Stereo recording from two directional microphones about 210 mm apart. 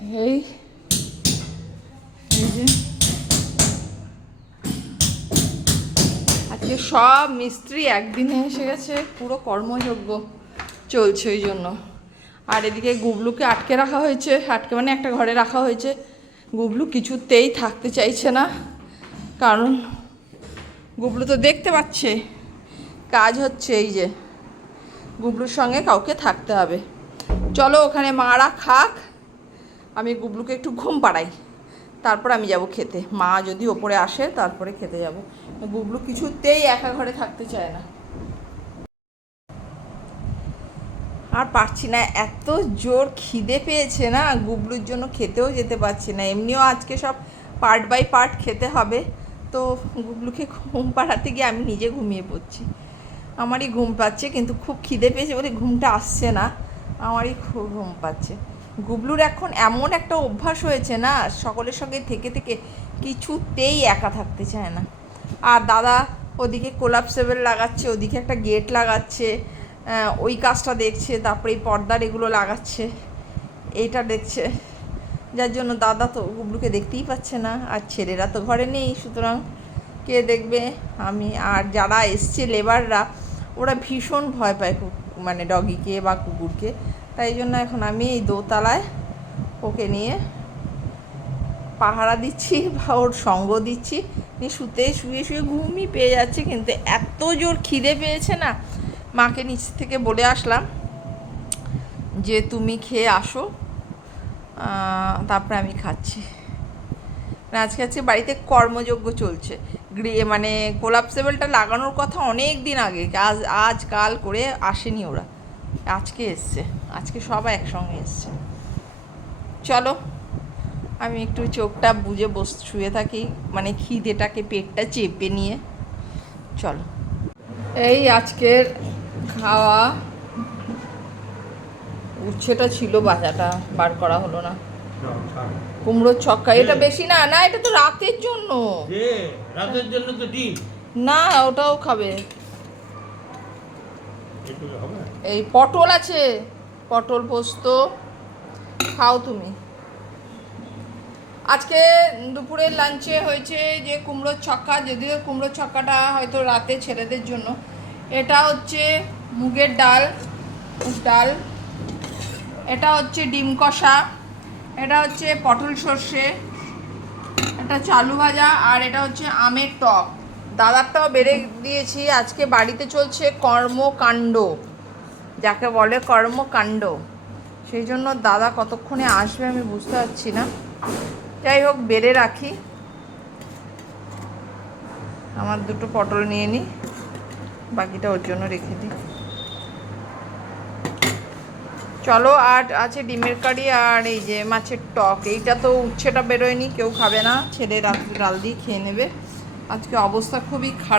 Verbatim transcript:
এই এই যে আজকে সব মিস্ত্রি একদিনে এসে গেছে, পুরো কর্মযোগ্য চলছে ওই জন্য। আর এদিকে গুবলুকে আটকে রাখা হয়েছে, আটকে মানে একটা ঘরে রাখা হয়েছে। গুবলু কিছুতেই থাকতে চাইছে না, কারণ গুবলু তো দেখতে পাচ্ছে কাজ হচ্ছে। এই যে গুবলুর সঙ্গে কাউকে থাকতে হবে। চলো ওখানে মারা খাক, আমি গুবলুকে একটু ঘুম পাড়াই, তারপর আমি যাব খেতে। মা যদি ওপরে আসে তারপরে খেতে যাব। গুবলু কিছুতেই একা ঘরে থাকতে চায় না। আর পারছি না, এত জোর খিদে পেয়েছে না, গুবলুর জন্য খেতেও যেতে পারছি না। এমনিও আজকে সব পার্ট বাই পার্ট খেতে হবে, তো গুবলুকে ঘুম পাড়াতে গিয়ে আমি নিজে ঘুমিয়ে পড়ছি। আমারই ঘুম পাচ্ছে, কিন্তু খুব খিদে পেয়েছে বলে ঘুমটা আসছে না, আমারই খুব ঘুম পাচ্ছে। গুবলুর এখন এমন একটা অভ্যাস হয়েছে না, সকলের সঙ্গে থেকে থেকে কিছুতেই একা থাকতে চায় না। আর দাদা ওদিকে কোলাপসেবল লাগাচ্ছে, ওদিকে একটা গেট লাগাচ্ছে, ওই কাজটা দেখছে, তারপরে এই পর্দার এগুলো লাগাচ্ছে, এইটা দেখছে, যার জন্য দাদা তো গুবলুকে দেখতেই পাচ্ছে না। আর ছেলেরা তো ঘরে নেই, সুতরাং কে দেখবে? আমি। আর যারা এসছে লেবাররা, ওরা ভীষণ ভয় পায় মানে ডগিকে বা কুকুরকে, তাই জন্য এখন আমি এই দোতলায় ওকে নিয়ে পাহারা দিচ্ছি বা ওর সঙ্গ দিচ্ছি। শুতে শুয়ে শুয়ে ঘুমই পেয়ে যাচ্ছে, কিন্তু এত জোর খিদে পেয়েছে না, মাকে নিচ থেকে বলে আসলাম যে তুমি খেয়ে আসো, তারপরে আমি খাচ্ছি। আজকে আজকে বাড়িতে কর্মযজ্ঞ চলছে। মানে কোলাপসেবলটা লাগানোর কথা অনেক দিন আগে, আজ আজ কাল করে আসেনি ওরা, আজকে এসছে, আজকে সবাই একসঙ্গে এসছে। চলো আমি একটু চোখটা বুজে বস শুয়ে থাকি, মানে খিদেটাকে পেটটা চেপে নিয়ে। চলো, এই আজকের খাওয়া উচ্ছেটা ছিল, বাজাটা বার করা হলো না। কুমড়োর ছক্কা, এটা বেশি না, না এটা তো রাতের জন্য, রাতের জন্য তো ডিম না, ওটাও খাবে। এই পটল আছে, পটল পোস্ত খাও তুমি। আজকে দুপুরের লাঞ্চে হয়েছে যে কুমড়োর ছক্কা, যদিও কুমড়োর ছক্কাটা হয়তো রাতে ছেলেদের জন্য। এটা হচ্ছে মুগের ডাল, মুগ ডাল, এটা হচ্ছে ডিম কষা, এটা হচ্ছে পটল সর্ষে, এটা চালু ভাজা, আর এটা হচ্ছে আমের টক। দাদারটাও বেড়ে দিয়েছি। আজকে বাড়িতে চলছে কর্মকাণ্ড, যাকে বলে কর্মকাণ্ড, সেই জন্য দাদা কতক্ষণে আসবে আমি বুঝতে পারছি না। যাই হোক, বেড়ে রাখি। আমার দুটো পটল নিয়ে নিই, বাকিটা ওর জন্য রেখে দিই। চলো, আর আছে ডিমের কারি আর এই যে মাছের টক। এইটা তো উচ্ছেটা বেরোয়নি, কেউ খাবে না, ছেলে রাত্রে ডাল দিয়ে খেয়ে নেবে। আজকে অবস্থা খুবই খারাপ।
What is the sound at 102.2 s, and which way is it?
A woman's voice, 5° left (ahead or behind).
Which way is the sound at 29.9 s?
Centre (ahead or behind).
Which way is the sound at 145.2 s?
15° left (ahead or behind).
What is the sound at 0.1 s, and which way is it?
Speech, 25° left (ahead or behind).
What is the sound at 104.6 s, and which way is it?
A woman's voice, 5° left (ahead or behind).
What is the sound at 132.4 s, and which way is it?
A woman's voice, 10° right (ahead or behind).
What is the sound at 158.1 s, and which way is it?
A woman's voice, 25° right (ahead or behind).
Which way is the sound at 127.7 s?
10° right (ahead or behind).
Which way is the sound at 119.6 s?
5° left (ahead or behind).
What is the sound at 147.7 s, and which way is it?
A woman's voice, 5° right (ahead or behind).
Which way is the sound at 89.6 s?
10° left (ahead or behind).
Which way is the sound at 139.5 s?
10° left (ahead or behind).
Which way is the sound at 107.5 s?
5° left (ahead or behind).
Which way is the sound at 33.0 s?
Centre (ahead or behind).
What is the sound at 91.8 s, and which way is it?
A woman's voice, 10° left (ahead or behind).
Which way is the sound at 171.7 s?
10° left (ahead or behind).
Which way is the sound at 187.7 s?
5° right (ahead or behind).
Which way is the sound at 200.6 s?
25° right (ahead or behind).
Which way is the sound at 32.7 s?
15° left (ahead or behind).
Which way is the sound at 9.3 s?
10° left (ahead or behind).